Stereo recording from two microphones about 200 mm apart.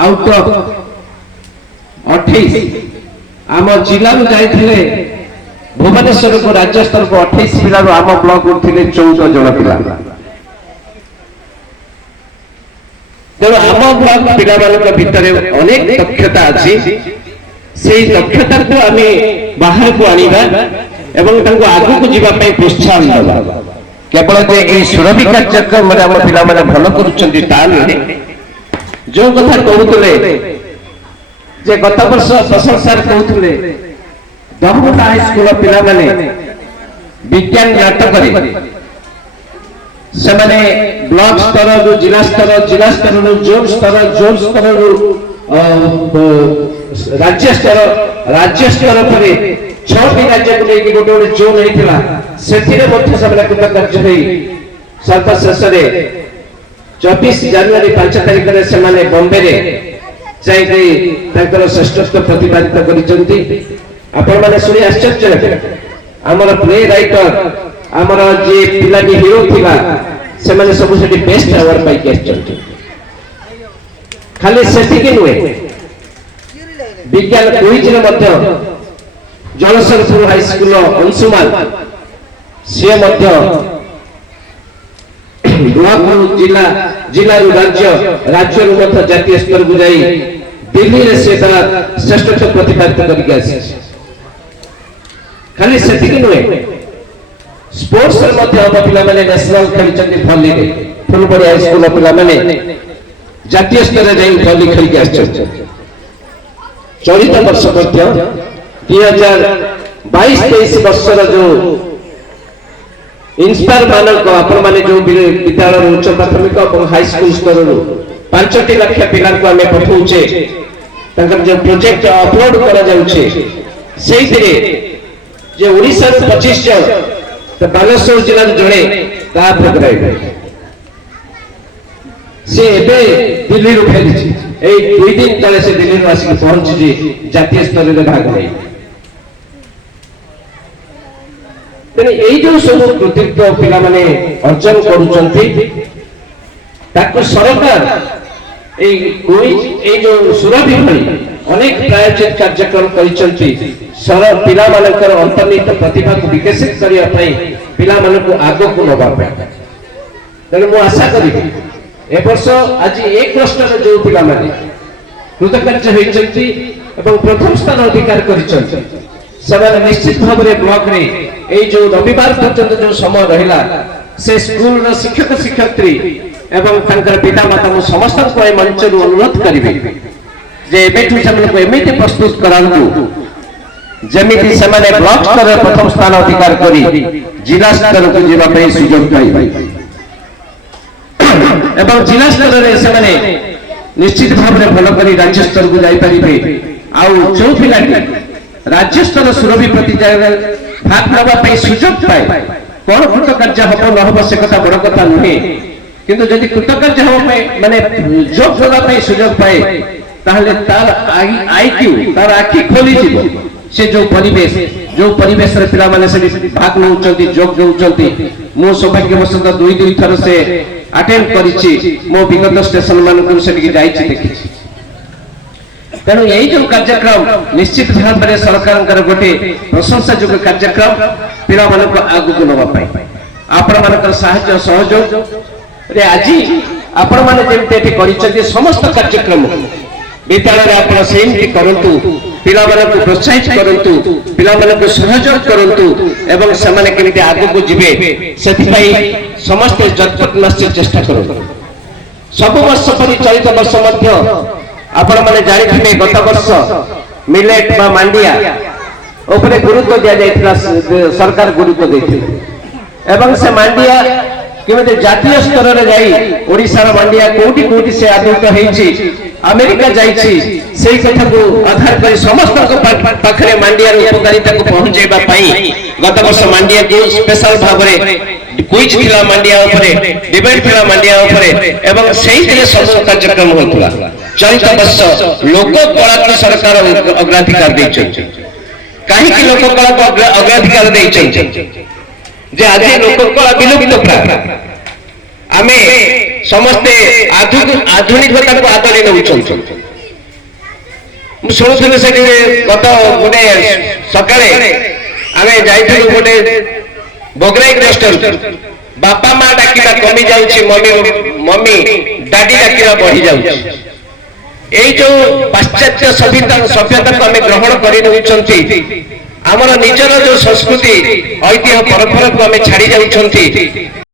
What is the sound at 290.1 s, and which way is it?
A man's voice, 55° left (ahead or behind).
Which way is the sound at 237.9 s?
15° right (ahead or behind).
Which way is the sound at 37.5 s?
50° left (ahead or behind).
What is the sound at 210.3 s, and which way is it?
A man's voice, 60° left (ahead or behind).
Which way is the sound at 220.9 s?
60° left (ahead or behind).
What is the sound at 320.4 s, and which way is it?
A man's voice, 65° left (ahead or behind).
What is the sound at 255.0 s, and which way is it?
A man's voice, 20° right (ahead or behind).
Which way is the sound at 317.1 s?
60° left (ahead or behind).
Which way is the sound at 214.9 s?
60° left (ahead or behind).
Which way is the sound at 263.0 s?
10° left (ahead or behind).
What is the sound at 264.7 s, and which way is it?
A man's voice, 25° left (ahead or behind).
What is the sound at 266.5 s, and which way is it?
Speech, 50° left (ahead or behind).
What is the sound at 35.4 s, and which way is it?
A man's voice, 45° left (ahead or behind).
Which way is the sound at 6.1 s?
30° left (ahead or behind).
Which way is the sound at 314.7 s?
80° left.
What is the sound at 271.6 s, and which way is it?
Speech, 50° left (ahead or behind).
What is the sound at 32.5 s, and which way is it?
A man's voice, 35° left (ahead or behind).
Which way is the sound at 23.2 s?
35° right (ahead or behind).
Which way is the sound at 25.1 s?
5° left (ahead or behind).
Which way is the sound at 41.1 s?
50° left (ahead or behind).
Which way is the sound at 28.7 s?
35° right (ahead or behind).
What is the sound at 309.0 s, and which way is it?
A man's voice, 60° left (ahead or behind).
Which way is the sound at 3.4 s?
55° left (ahead or behind).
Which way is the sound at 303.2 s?
55° left (ahead or behind).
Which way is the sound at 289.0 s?
70° left (ahead or behind).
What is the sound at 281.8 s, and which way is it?
A man's voice, 45° left (ahead or behind).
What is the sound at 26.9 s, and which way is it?
A man's voice, 30° right (ahead or behind).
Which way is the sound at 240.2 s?
40° right (ahead or behind).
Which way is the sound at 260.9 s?
Centre (ahead or behind).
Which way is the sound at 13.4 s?
35° right (ahead or behind).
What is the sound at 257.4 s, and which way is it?
A man's voice, 15° right (ahead or behind).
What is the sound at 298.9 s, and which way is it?
A man's voice, 70° left (ahead or behind).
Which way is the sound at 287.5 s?
65° left (ahead or behind).